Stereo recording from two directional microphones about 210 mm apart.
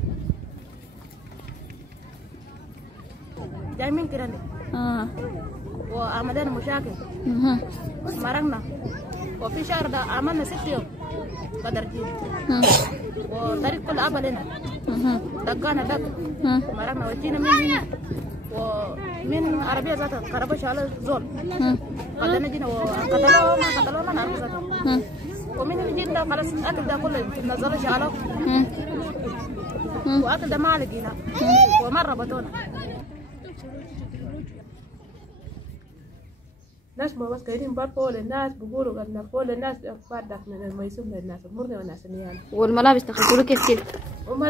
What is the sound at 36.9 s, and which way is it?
Speech, 15° right (ahead or behind).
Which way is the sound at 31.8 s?
15° right (ahead or behind).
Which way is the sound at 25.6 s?
10° right (ahead or behind).